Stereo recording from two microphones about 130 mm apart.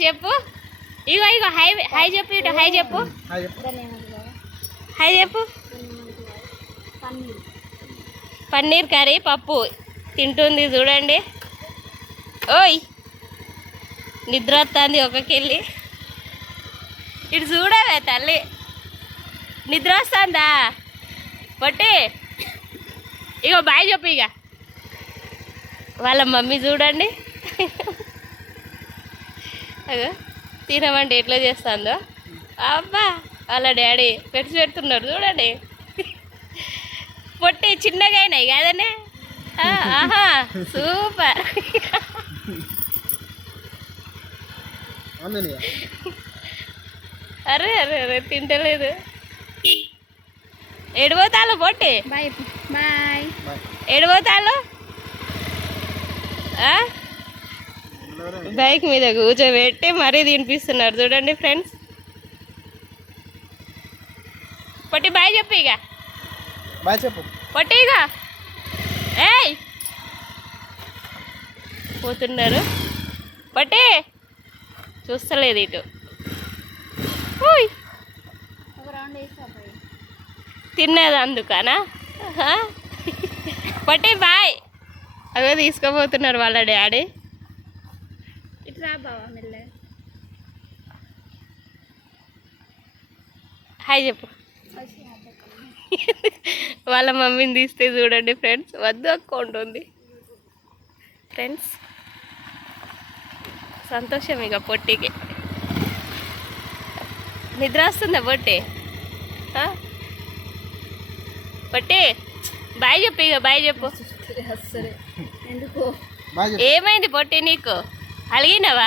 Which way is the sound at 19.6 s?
Centre (ahead or behind).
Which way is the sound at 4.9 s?
15° right (ahead or behind).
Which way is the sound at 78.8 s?
35° left (ahead or behind).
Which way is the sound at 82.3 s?
Centre (ahead or behind).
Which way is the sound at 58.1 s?
5° right (ahead or behind).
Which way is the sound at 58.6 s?
15° right (ahead or behind).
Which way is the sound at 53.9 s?
10° right (ahead or behind).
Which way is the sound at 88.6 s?
85° left.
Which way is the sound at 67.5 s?
Centre (ahead or behind).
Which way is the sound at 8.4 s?
5° right (ahead or behind).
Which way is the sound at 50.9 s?
10° right (ahead or behind).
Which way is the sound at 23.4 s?
5° right (ahead or behind).